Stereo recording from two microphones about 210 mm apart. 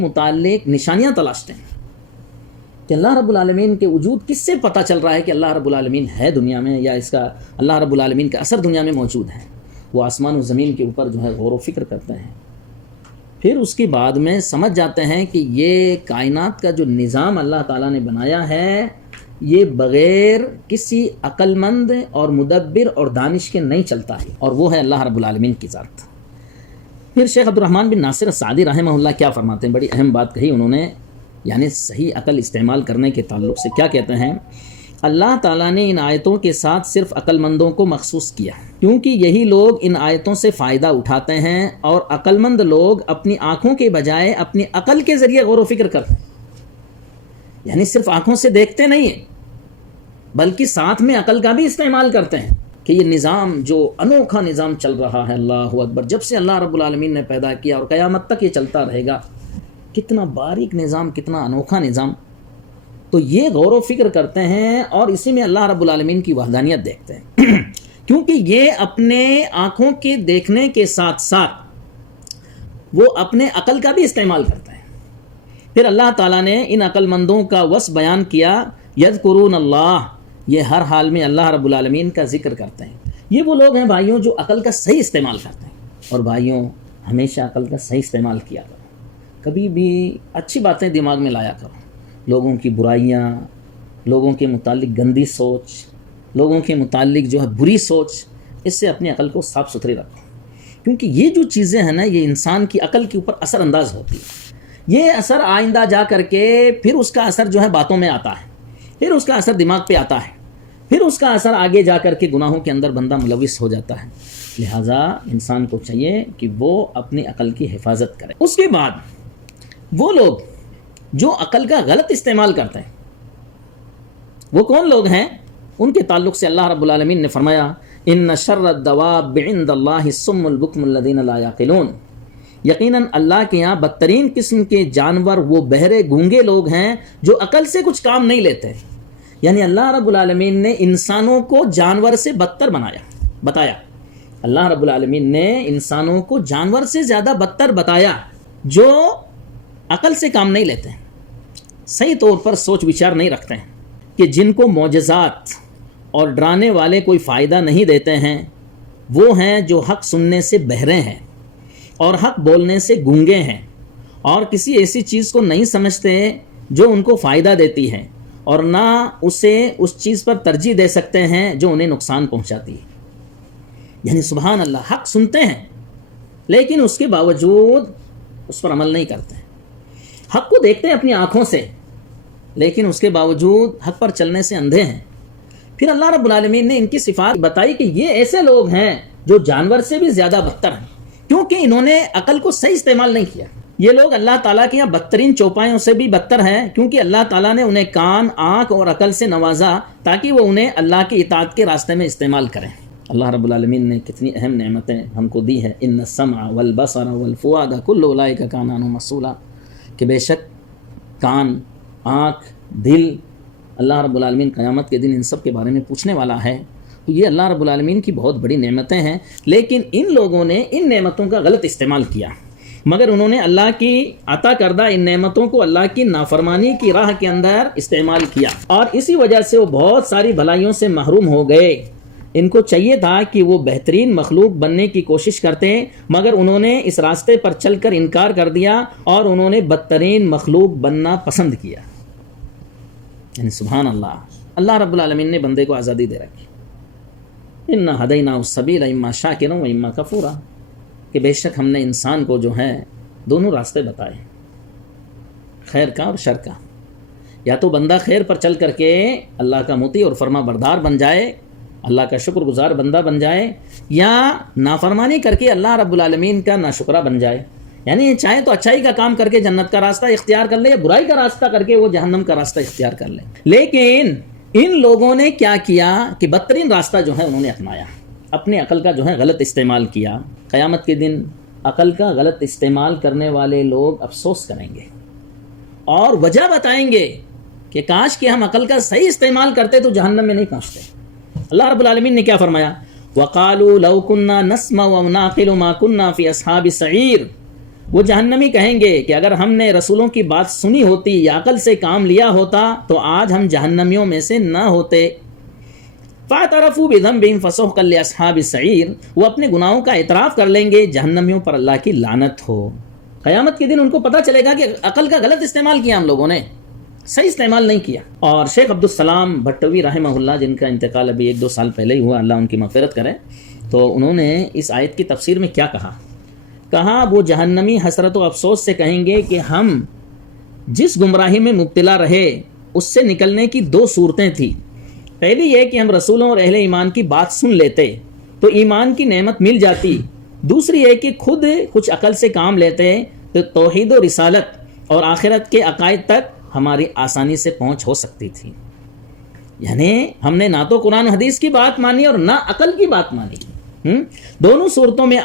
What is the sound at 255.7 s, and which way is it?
Speech, 65° left (ahead or behind).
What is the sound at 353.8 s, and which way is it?
Speech, 60° left (ahead or behind).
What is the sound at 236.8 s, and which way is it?
Speech, 60° left (ahead or behind).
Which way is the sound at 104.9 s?
65° left (ahead or behind).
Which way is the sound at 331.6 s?
50° left (ahead or behind).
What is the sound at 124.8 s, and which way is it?
Speech, 65° left (ahead or behind).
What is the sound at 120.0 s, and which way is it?
Speech, 80° left.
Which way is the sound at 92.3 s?
60° left (ahead or behind).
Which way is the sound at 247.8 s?
65° left (ahead or behind).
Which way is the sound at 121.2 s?
70° left (ahead or behind).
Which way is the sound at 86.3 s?
65° left (ahead or behind).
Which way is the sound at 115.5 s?
50° left (ahead or behind).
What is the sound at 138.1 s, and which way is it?
Speech, 75° left (ahead or behind).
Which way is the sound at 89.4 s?
60° left (ahead or behind).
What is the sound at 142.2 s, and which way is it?
Speech, 65° left (ahead or behind).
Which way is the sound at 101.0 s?
60° left (ahead or behind).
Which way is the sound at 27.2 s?
60° left (ahead or behind).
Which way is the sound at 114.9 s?
60° left (ahead or behind).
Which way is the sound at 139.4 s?
60° left (ahead or behind).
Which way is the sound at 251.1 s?
55° left (ahead or behind).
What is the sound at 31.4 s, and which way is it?
Speech, 60° left (ahead or behind).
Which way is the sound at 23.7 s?
65° left (ahead or behind).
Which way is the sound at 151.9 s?
65° left (ahead or behind).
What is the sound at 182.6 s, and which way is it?
A woman's voice, 60° left (ahead or behind).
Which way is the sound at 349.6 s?
60° left (ahead or behind).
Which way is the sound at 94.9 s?
65° left (ahead or behind).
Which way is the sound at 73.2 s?
70° left (ahead or behind).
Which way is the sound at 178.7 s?
70° left (ahead or behind).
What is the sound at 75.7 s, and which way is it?
Speech, 60° left (ahead or behind).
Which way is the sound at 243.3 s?
65° left (ahead or behind).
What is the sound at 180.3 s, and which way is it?
Speech, 55° left (ahead or behind).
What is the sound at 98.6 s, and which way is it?
Speech, 80° left.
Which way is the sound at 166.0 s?
65° left (ahead or behind).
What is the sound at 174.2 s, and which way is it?
A woman's voice, 65° left (ahead or behind).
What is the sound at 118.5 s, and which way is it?
Speech, 70° left (ahead or behind).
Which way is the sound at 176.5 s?
85° left.